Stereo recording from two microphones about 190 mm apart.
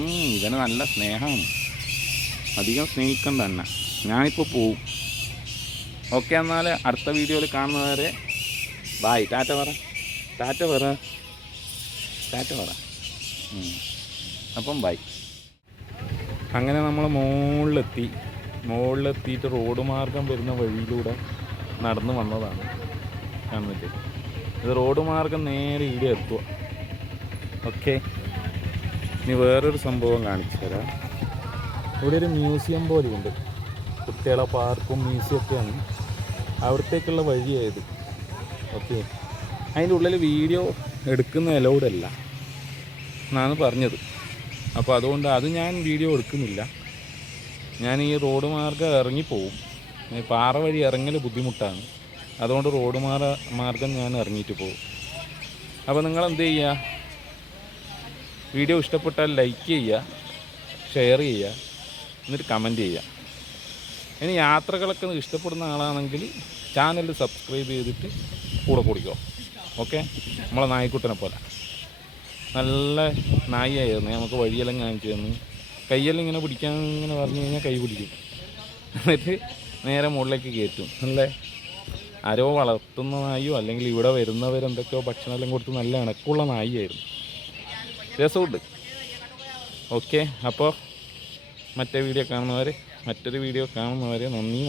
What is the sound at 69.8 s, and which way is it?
Speech, 5° left (ahead or behind).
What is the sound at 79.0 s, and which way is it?
Speech, 5° left (ahead or behind).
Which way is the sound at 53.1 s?
Centre (ahead or behind).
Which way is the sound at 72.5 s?
5° left (ahead or behind).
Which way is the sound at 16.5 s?
Centre (ahead or behind).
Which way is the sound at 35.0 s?
25° left (ahead or behind).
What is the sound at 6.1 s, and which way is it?
Speech, centre (ahead or behind).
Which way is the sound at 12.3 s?
15° left (ahead or behind).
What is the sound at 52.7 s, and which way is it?
Speech, 20° left (ahead or behind).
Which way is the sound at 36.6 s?
20° right (ahead or behind).